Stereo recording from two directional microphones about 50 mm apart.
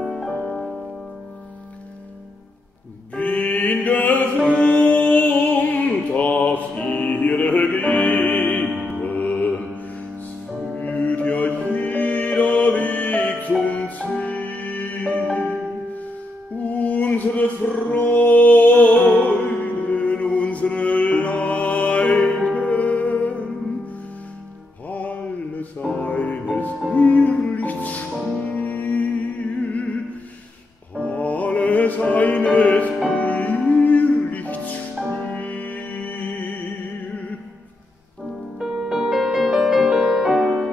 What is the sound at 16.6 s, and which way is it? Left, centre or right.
Music, left.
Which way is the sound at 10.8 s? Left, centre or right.
Left.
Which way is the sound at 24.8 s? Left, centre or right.
Left.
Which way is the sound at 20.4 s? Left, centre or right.
Left.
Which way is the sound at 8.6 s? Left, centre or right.
Left.